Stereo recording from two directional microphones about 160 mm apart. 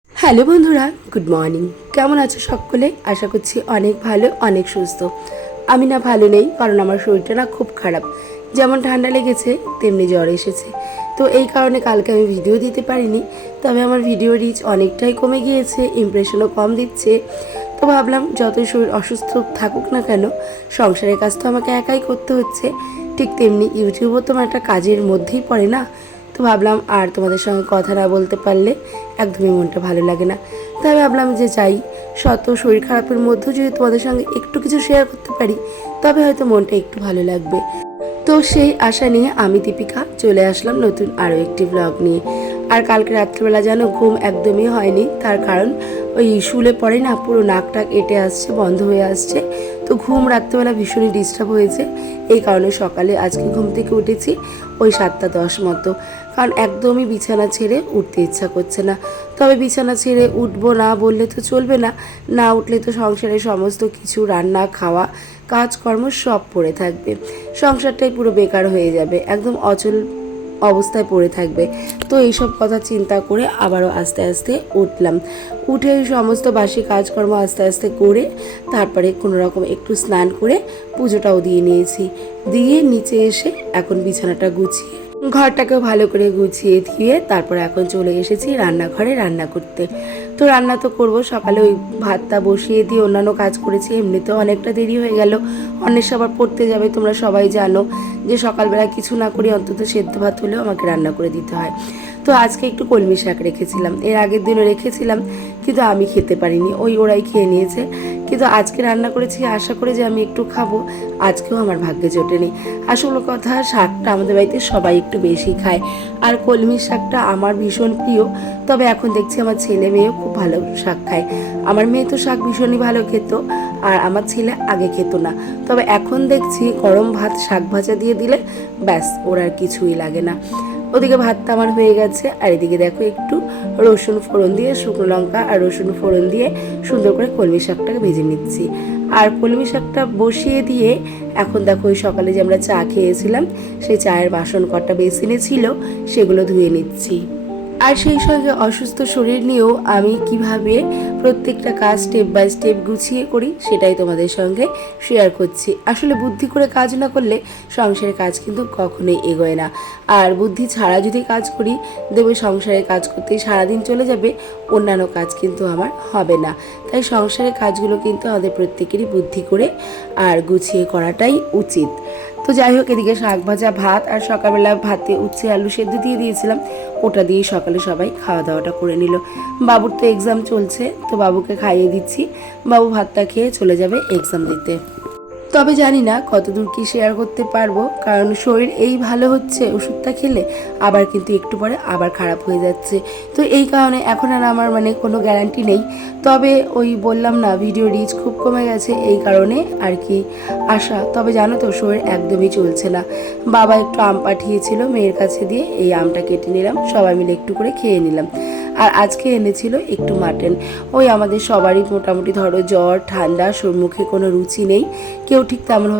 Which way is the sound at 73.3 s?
45° right (ahead or behind).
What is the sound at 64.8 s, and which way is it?
Speech, 20° right (ahead or behind).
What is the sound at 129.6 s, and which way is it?
A woman's voice, 20° right (ahead or behind).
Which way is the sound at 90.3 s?
15° right (ahead or behind).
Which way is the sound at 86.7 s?
15° right (ahead or behind).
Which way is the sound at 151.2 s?
20° right (ahead or behind).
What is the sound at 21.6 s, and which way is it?
A woman's voice, 25° right (ahead or behind).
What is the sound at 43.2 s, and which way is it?
A woman's voice, 15° right (ahead or behind).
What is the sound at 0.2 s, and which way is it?
A woman's voice, 25° right (ahead or behind).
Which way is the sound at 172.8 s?
15° right (ahead or behind).